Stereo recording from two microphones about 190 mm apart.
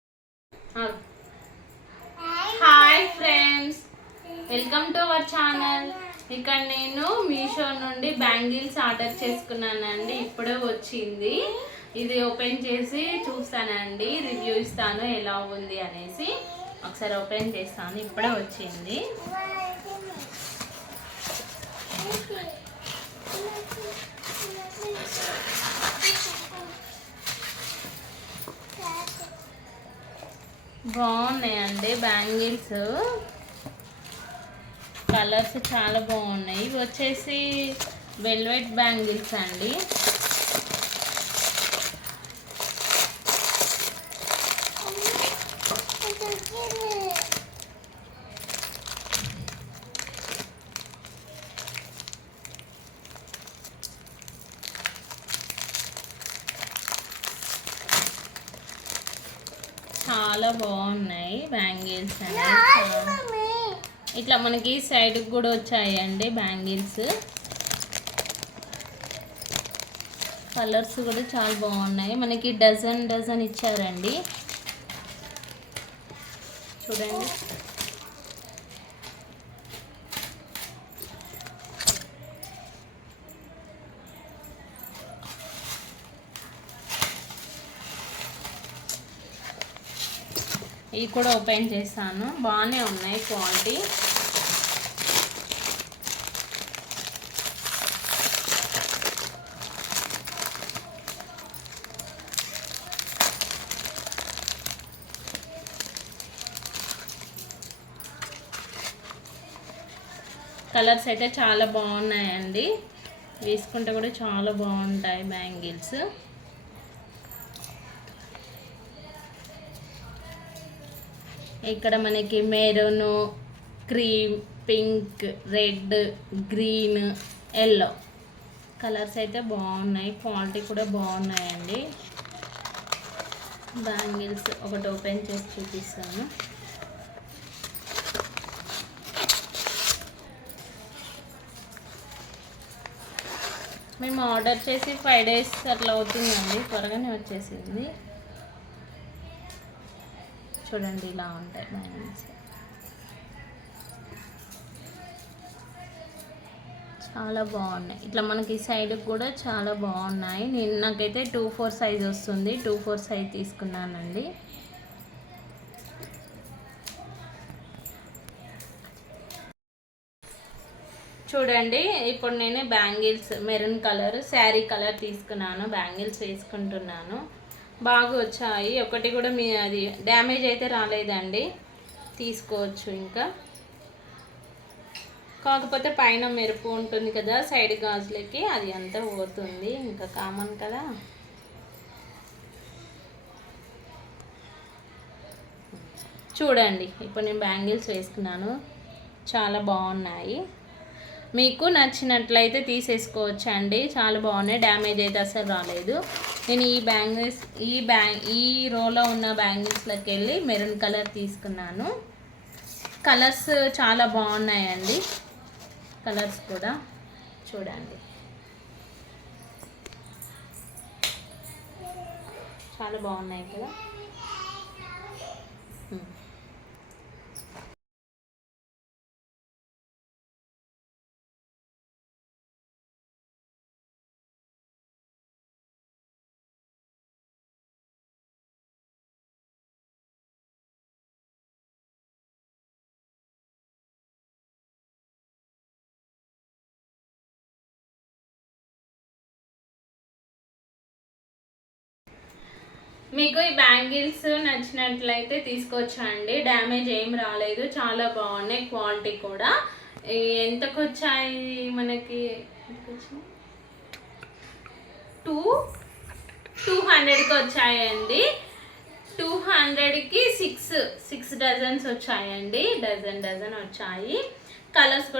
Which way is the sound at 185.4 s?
20° left (ahead or behind).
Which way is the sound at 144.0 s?
20° left (ahead or behind).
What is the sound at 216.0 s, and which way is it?
A woman's voice, 15° left (ahead or behind).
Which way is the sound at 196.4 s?
20° left (ahead or behind).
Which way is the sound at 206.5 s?
20° left (ahead or behind).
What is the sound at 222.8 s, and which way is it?
A woman's voice, 20° left (ahead or behind).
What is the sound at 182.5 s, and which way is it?
A woman's voice, 15° left (ahead or behind).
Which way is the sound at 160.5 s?
20° left (ahead or behind).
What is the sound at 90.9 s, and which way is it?
Speech, 30° left (ahead or behind).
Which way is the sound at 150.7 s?
20° left (ahead or behind).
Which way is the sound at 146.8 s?
20° left (ahead or behind).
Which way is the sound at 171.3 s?
15° left (ahead or behind).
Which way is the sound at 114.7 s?
40° left (ahead or behind).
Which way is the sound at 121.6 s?
40° left (ahead or behind).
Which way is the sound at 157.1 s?
15° left (ahead or behind).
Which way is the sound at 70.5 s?
35° left (ahead or behind).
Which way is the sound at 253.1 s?
10° left (ahead or behind).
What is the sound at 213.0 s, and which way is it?
A woman's voice, 15° left (ahead or behind).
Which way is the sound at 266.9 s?
5° left (ahead or behind).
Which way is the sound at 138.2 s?
25° left (ahead or behind).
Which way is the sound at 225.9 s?
20° left (ahead or behind).